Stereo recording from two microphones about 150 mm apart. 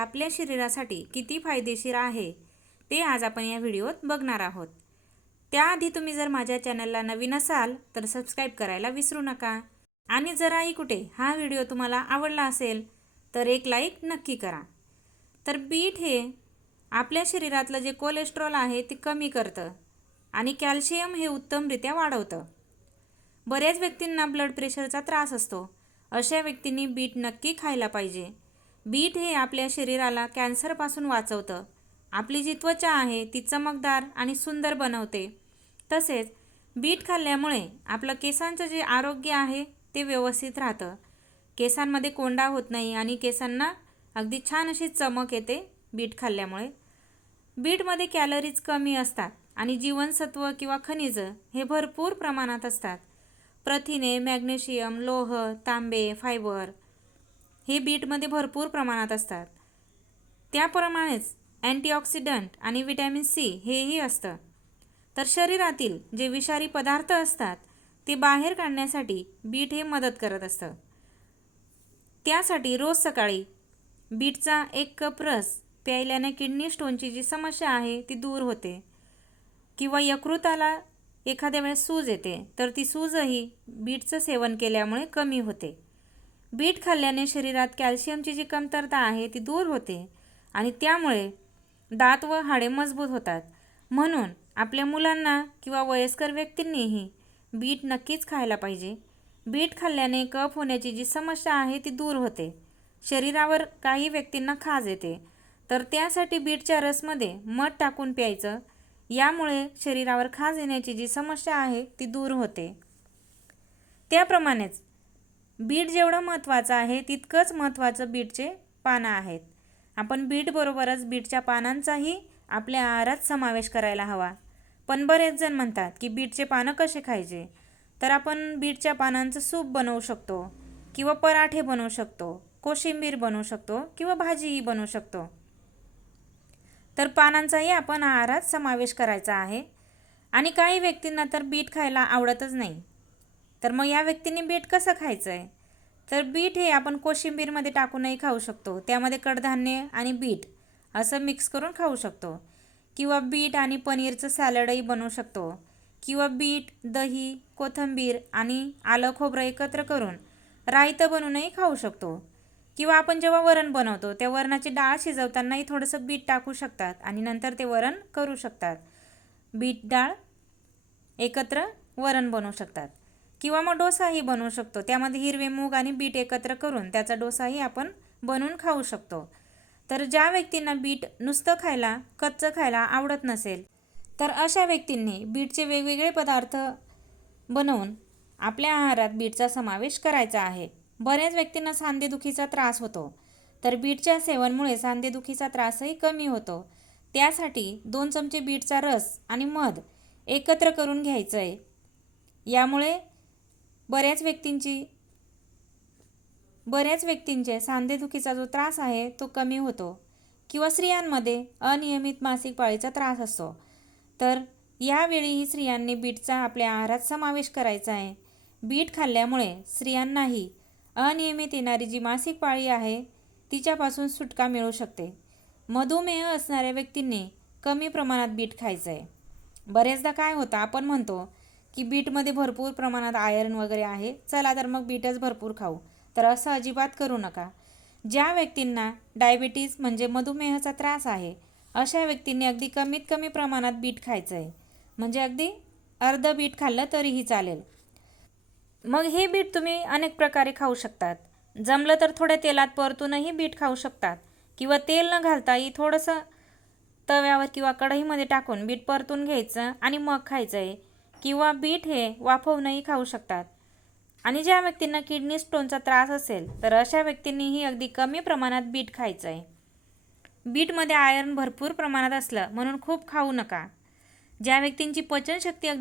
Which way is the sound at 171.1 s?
20° right (ahead or behind).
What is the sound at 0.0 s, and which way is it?
A woman's voice, 15° right (ahead or behind).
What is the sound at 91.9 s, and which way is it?
A woman's voice, 10° right (ahead or behind).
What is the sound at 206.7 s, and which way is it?
A woman's voice, 20° right (ahead or behind).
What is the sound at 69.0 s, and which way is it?
A woman's voice, 15° right (ahead or behind).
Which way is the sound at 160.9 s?
20° right (ahead or behind).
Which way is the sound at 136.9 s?
20° right (ahead or behind).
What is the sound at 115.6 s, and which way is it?
A woman's voice, 15° right (ahead or behind).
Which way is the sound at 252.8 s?
5° right (ahead or behind).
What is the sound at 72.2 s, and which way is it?
A woman's voice, 15° right (ahead or behind).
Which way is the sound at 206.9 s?
25° right (ahead or behind).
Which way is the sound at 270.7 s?
5° right (ahead or behind).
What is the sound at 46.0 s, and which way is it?
Speech, 15° right (ahead or behind).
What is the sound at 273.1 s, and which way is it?
A woman's voice, 5° right (ahead or behind).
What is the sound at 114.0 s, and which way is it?
A woman's voice, 15° right (ahead or behind).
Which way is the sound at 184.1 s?
20° right (ahead or behind).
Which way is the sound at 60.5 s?
15° right (ahead or behind).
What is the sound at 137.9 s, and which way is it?
A woman's voice, 20° right (ahead or behind).